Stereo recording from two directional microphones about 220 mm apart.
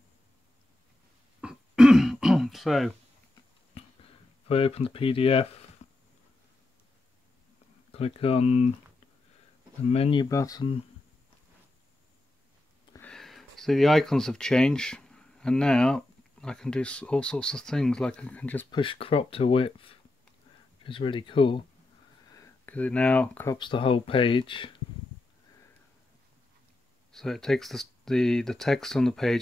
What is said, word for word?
So if I open the P D F, click on the menu button, so the icons have changed, and now I can do all sorts of things, like I can just push crop to width, which is really cool because it now crops the whole page. So it takes the, the, the text on the page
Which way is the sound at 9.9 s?
25° left (ahead or behind).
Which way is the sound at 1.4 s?
Centre (ahead or behind).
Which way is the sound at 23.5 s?
20° left (ahead or behind).